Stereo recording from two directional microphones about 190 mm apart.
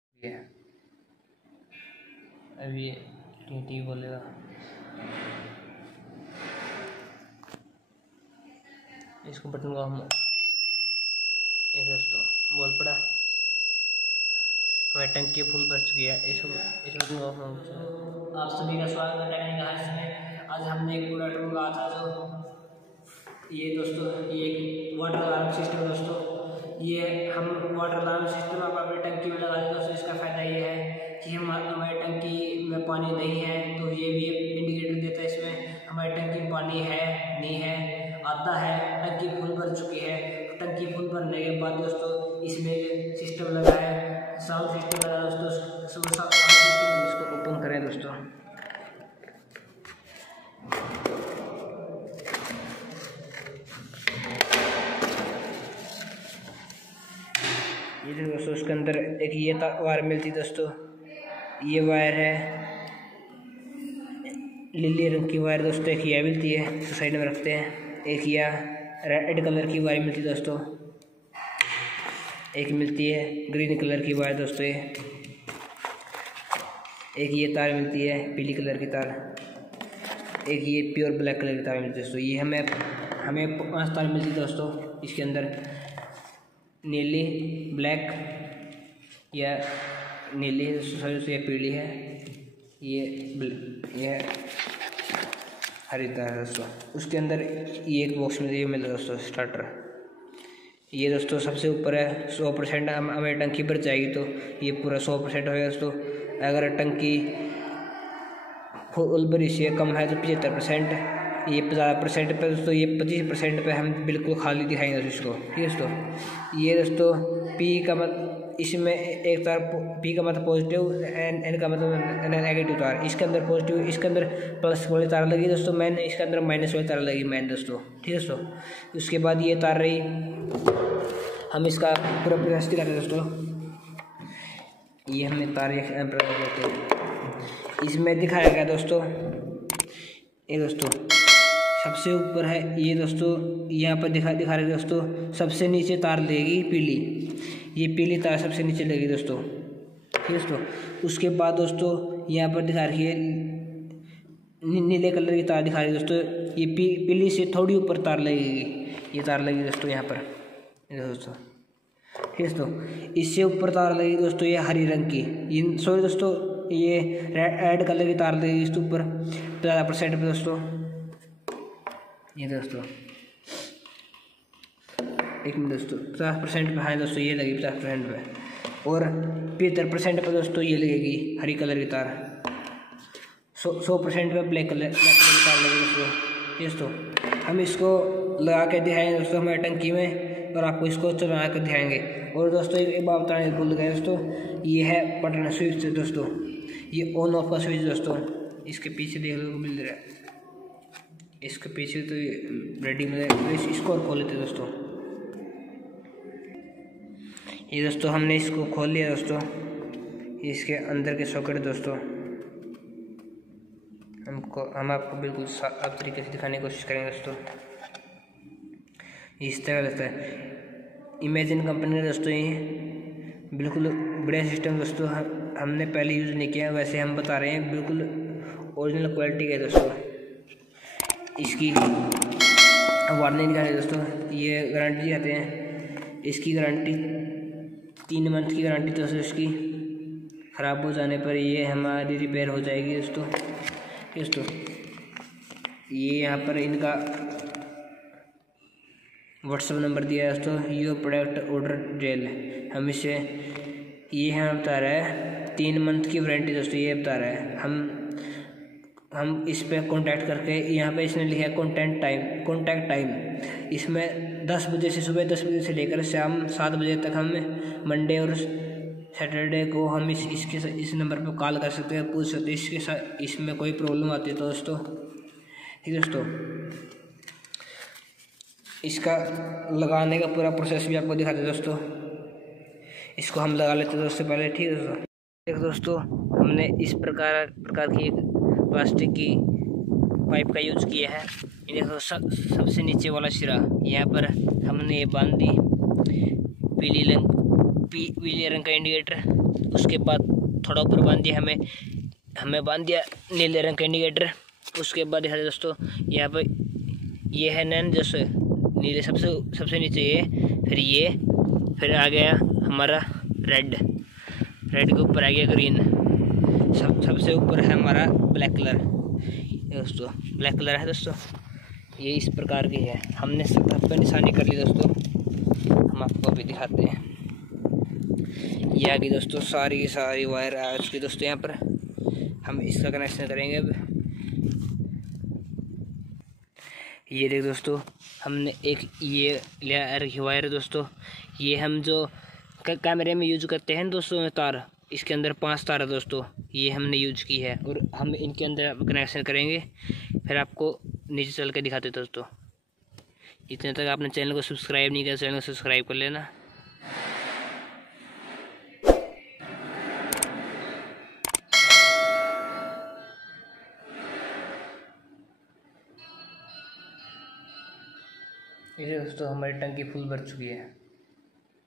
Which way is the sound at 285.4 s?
Centre (ahead or behind).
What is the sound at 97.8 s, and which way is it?
A man's voice, centre (ahead or behind).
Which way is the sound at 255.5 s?
5° right (ahead or behind).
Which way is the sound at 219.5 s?
5° right (ahead or behind).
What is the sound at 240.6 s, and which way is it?
Mantra, 5° right (ahead or behind).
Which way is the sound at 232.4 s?
Centre (ahead or behind).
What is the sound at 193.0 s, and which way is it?
A man's voice, 20° left (ahead or behind).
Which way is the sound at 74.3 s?
10° left (ahead or behind).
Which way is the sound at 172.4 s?
5° left (ahead or behind).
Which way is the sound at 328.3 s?
Centre (ahead or behind).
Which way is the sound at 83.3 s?
10° right (ahead or behind).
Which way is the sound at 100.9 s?
Centre (ahead or behind).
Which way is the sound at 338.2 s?
25° left (ahead or behind).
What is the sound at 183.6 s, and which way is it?
A man's voice, 10° left (ahead or behind).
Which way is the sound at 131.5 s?
25° left (ahead or behind).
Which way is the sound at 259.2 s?
5° right (ahead or behind).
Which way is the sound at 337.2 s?
5° left (ahead or behind).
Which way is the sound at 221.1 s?
Centre (ahead or behind).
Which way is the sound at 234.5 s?
5° right (ahead or behind).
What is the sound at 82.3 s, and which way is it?
A man's voice, 5° left (ahead or behind).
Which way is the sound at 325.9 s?
Centre (ahead or behind).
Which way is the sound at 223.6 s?
Centre (ahead or behind).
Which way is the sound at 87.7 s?
10° right (ahead or behind).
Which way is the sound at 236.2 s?
5° right (ahead or behind).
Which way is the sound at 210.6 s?
Centre (ahead or behind).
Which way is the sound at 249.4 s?
5° right (ahead or behind).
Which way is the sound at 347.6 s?
25° left (ahead or behind).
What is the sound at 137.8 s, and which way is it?
A man's voice, 20° left (ahead or behind).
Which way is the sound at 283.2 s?
10° left (ahead or behind).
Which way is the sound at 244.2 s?
Centre (ahead or behind).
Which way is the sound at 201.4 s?
Centre (ahead or behind).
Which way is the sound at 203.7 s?
10° right (ahead or behind).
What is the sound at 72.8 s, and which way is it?
Speech, 35° left (ahead or behind).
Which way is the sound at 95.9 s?
15° right (ahead or behind).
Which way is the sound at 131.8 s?
5° left (ahead or behind).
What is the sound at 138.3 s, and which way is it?
A man's voice, centre (ahead or behind).